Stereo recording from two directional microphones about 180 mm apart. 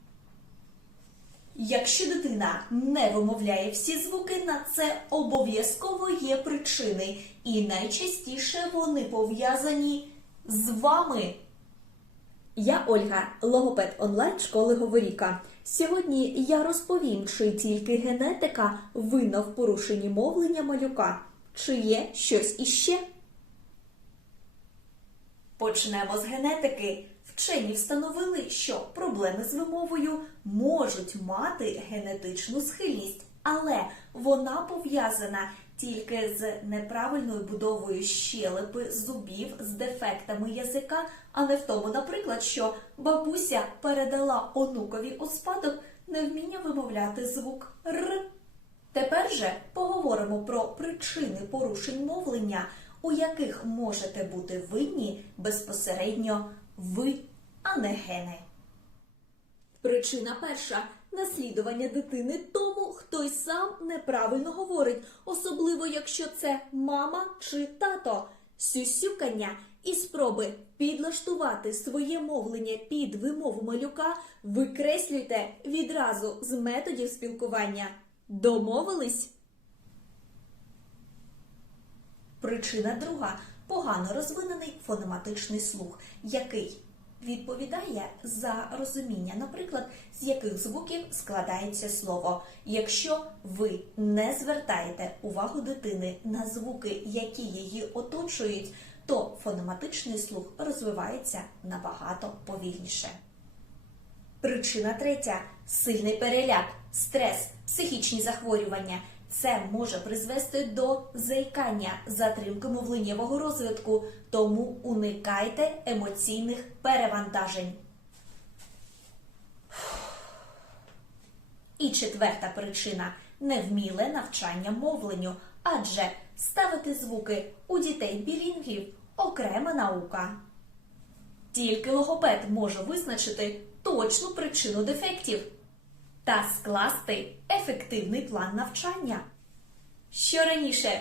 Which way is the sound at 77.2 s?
20° right (ahead or behind).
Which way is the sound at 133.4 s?
15° right (ahead or behind).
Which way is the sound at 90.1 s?
15° right (ahead or behind).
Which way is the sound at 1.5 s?
15° right (ahead or behind).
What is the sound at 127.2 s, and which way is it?
A woman's voice, 15° right (ahead or behind).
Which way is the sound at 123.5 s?
15° right (ahead or behind).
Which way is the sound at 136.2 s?
10° right (ahead or behind).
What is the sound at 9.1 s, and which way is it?
Speech, 15° right (ahead or behind).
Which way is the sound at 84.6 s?
15° right (ahead or behind).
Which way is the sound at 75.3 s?
20° right (ahead or behind).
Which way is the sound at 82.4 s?
15° right (ahead or behind).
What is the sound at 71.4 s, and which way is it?
Speech, 25° right (ahead or behind).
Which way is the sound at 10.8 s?
15° right (ahead or behind).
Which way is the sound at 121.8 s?
10° right (ahead or behind).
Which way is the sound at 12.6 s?
20° right (ahead or behind).